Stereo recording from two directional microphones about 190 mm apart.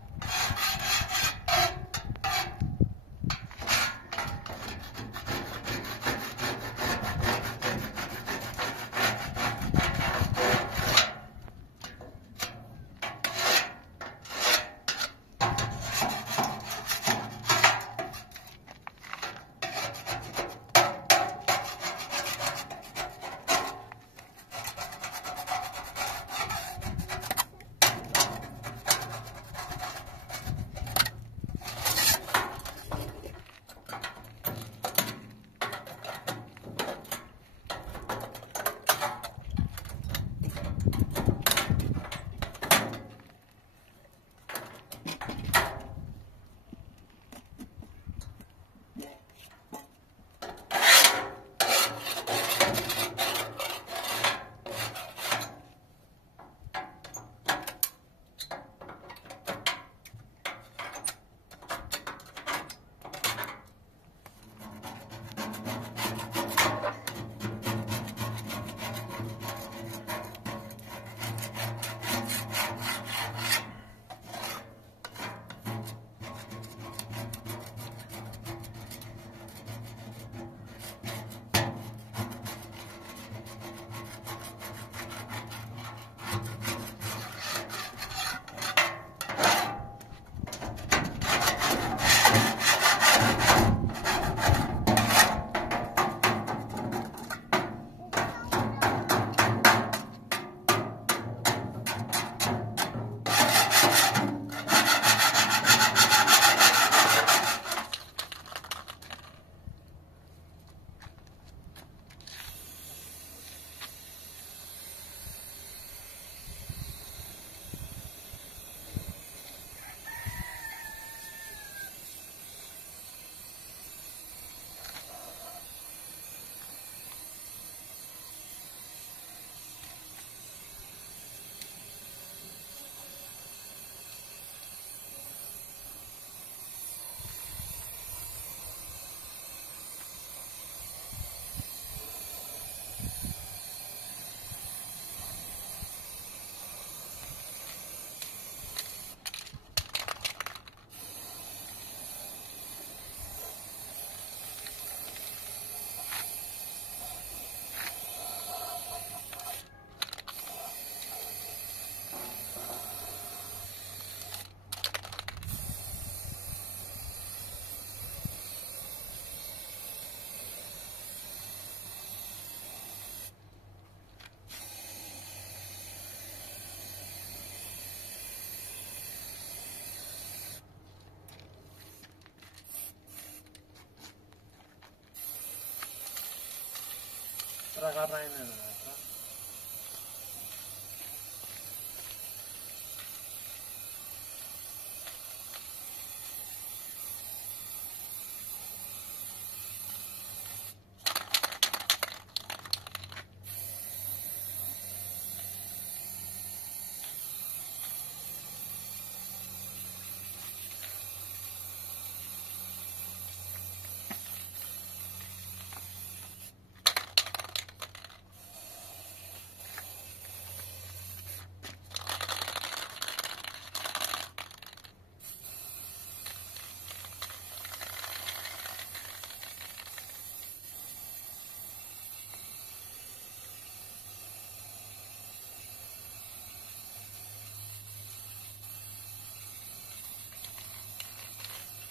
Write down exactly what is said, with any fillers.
Karena ini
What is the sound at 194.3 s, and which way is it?
Hiss, centre (ahead or behind).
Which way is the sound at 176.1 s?
Centre (ahead or behind).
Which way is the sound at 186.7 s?
Centre (ahead or behind).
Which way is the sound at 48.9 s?
35° left (ahead or behind).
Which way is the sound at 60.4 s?
Centre (ahead or behind).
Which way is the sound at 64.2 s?
5° right (ahead or behind).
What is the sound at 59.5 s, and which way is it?
Drawer open or close, centre (ahead or behind).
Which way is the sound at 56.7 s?
Centre (ahead or behind).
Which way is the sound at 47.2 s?
35° left (ahead or behind).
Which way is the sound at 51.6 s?
Centre (ahead or behind).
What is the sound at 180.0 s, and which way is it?
Spray, centre (ahead or behind).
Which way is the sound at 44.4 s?
5° left (ahead or behind).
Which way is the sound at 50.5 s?
Centre (ahead or behind).